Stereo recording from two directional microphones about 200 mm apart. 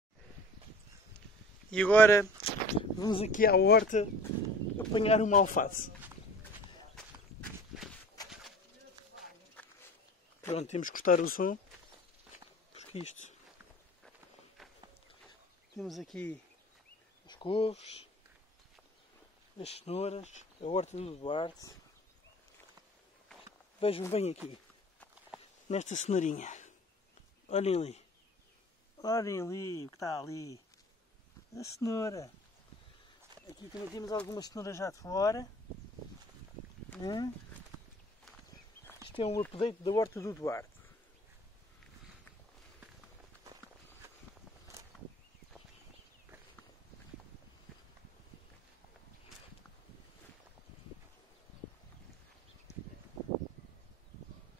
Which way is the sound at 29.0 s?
15° left (ahead or behind).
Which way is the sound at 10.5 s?
35° left (ahead or behind).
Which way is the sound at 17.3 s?
25° left (ahead or behind).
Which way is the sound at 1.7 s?
5° left (ahead or behind).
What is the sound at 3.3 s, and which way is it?
Speech, 45° left (ahead or behind).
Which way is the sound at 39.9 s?
15° left (ahead or behind).